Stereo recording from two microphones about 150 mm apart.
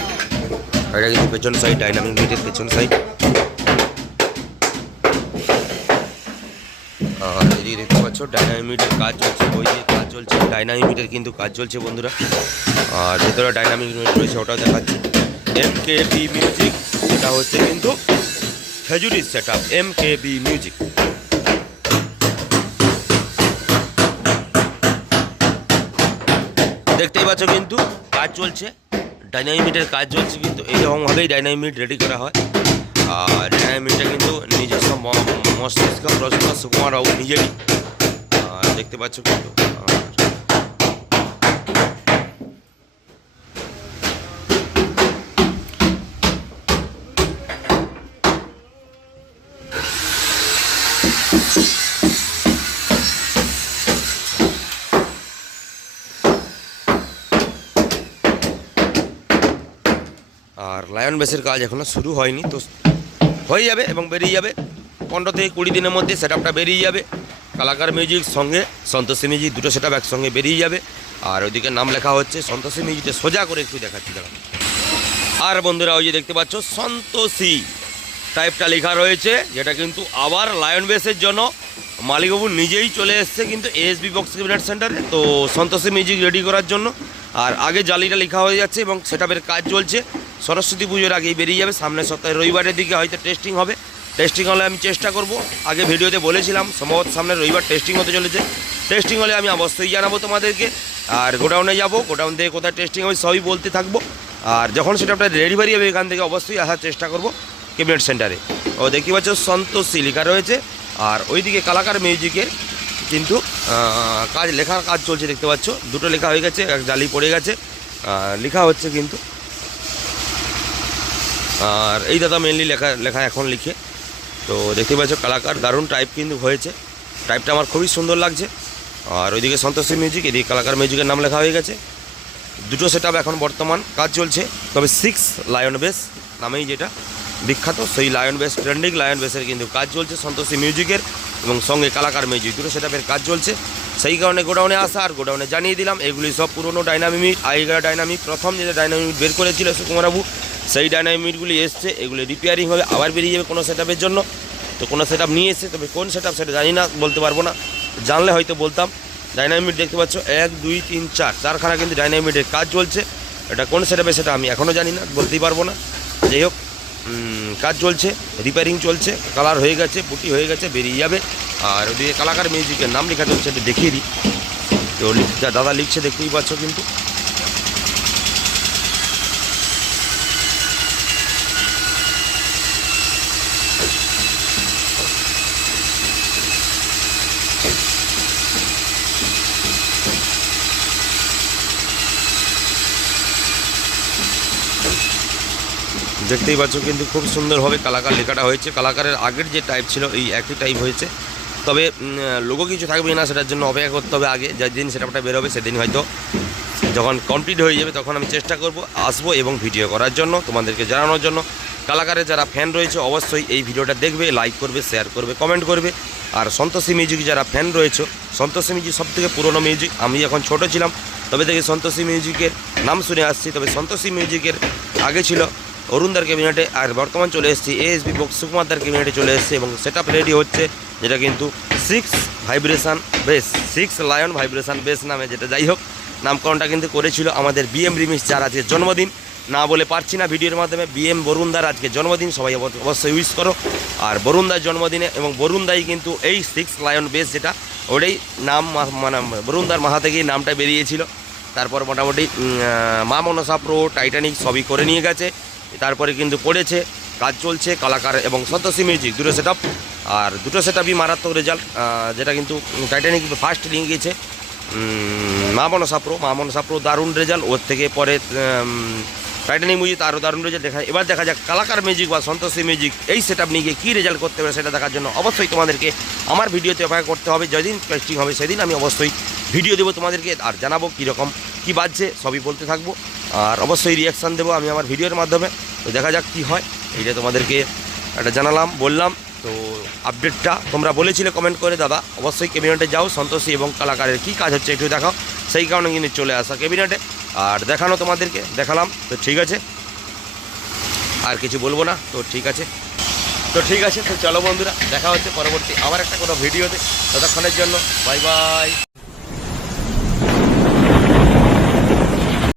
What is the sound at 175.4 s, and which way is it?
Speech, 10° right (ahead or behind).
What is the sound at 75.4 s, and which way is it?
Speech, centre (ahead or behind).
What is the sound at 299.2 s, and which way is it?
Speech, 5° left (ahead or behind).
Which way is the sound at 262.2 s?
Centre (ahead or behind).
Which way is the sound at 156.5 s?
Centre (ahead or behind).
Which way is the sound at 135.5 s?
10° right (ahead or behind).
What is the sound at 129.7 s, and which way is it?
Speech, 15° left (ahead or behind).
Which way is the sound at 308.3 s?
10° right (ahead or behind).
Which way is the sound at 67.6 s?
10° right (ahead or behind).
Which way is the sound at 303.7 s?
Centre (ahead or behind).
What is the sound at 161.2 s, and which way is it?
Speech, 5° left (ahead or behind).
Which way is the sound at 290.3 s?
Centre (ahead or behind).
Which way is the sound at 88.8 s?
10° right (ahead or behind).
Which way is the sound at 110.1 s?
15° left (ahead or behind).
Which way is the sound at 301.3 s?
5° left (ahead or behind).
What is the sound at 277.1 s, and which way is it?
Speech, 15° right (ahead or behind).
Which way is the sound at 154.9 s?
5° left (ahead or behind).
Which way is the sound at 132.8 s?
Centre (ahead or behind).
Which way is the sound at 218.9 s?
5° right (ahead or behind).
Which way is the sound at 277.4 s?
Centre (ahead or behind).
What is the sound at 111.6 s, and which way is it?
Speech, 5° left (ahead or behind).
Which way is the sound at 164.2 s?
5° right (ahead or behind).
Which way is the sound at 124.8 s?
5° right (ahead or behind).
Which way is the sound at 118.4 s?
15° left (ahead or behind).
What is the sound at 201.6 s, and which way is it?
Speech, centre (ahead or behind).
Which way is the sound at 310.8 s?
Centre (ahead or behind).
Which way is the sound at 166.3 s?
5° left (ahead or behind).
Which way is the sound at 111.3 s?
5° left (ahead or behind).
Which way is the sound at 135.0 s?
25° right (ahead or behind).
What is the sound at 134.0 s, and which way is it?
Speech, 5° left (ahead or behind).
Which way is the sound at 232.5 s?
Centre (ahead or behind).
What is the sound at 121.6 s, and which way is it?
Speech, 5° right (ahead or behind).